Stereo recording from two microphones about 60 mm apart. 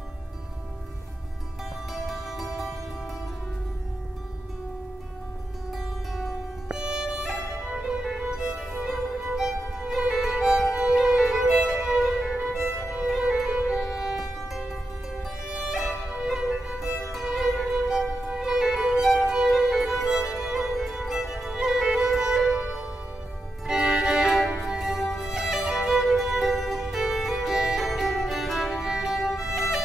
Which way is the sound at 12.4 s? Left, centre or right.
Centre.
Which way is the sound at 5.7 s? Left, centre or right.
Centre.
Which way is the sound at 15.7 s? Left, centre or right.
Centre.